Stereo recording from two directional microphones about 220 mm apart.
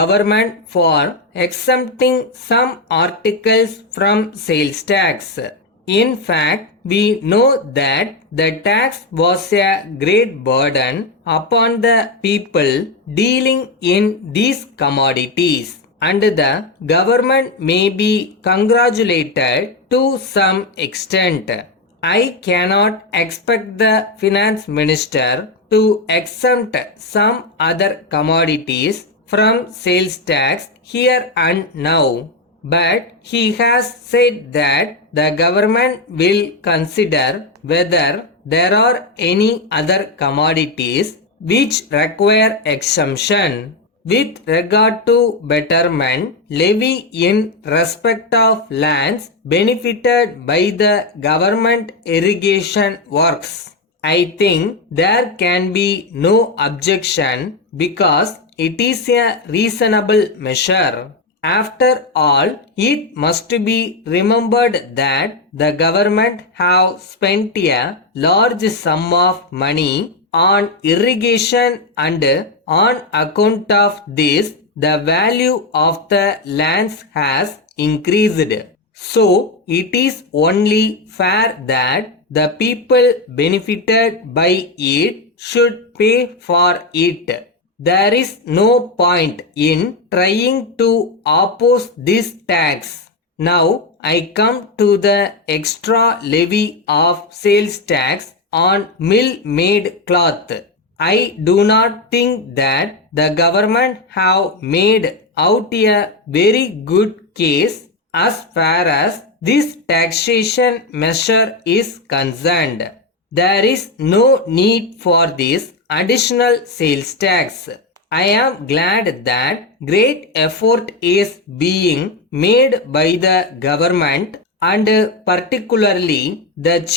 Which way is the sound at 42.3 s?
50° left (ahead or behind).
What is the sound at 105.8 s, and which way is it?
Speech, 50° left (ahead or behind).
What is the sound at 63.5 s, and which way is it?
Speech, 50° left (ahead or behind).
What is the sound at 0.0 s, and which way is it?
Speech, 50° left (ahead or behind).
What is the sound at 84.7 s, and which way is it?
Speech, 50° left (ahead or behind).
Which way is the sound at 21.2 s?
50° left (ahead or behind).